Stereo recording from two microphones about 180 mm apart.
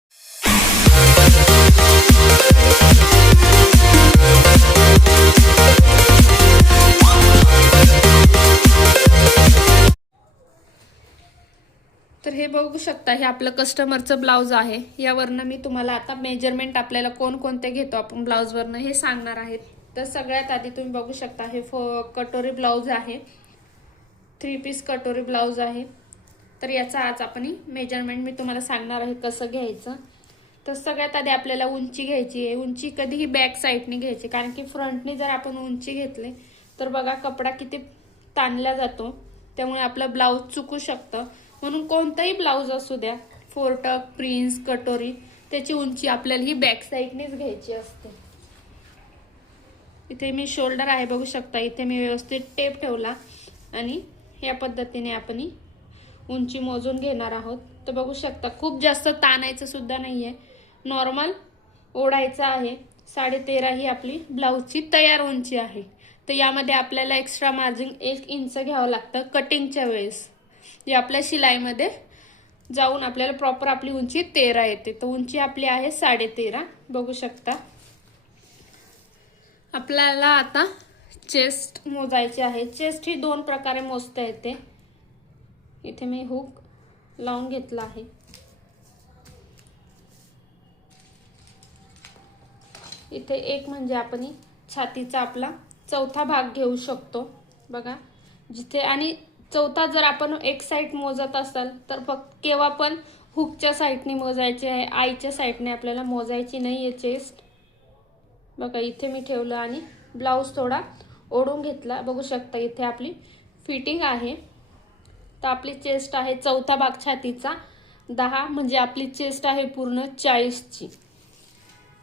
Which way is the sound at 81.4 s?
65° left (ahead or behind).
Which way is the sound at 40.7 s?
40° left (ahead or behind).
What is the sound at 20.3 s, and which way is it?
A woman's voice, 45° left (ahead or behind).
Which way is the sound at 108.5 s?
30° left (ahead or behind).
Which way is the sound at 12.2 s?
50° left (ahead or behind).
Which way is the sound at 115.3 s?
30° left (ahead or behind).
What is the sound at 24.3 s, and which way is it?
A woman's voice, 45° left (ahead or behind).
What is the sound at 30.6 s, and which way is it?
A woman's voice, 40° left (ahead or behind).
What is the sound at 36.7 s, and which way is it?
A woman's voice, 30° left (ahead or behind).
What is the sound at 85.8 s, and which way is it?
A woman's voice, 35° left (ahead or behind).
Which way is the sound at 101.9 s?
35° left (ahead or behind).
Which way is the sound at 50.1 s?
45° left (ahead or behind).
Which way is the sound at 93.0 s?
30° left (ahead or behind).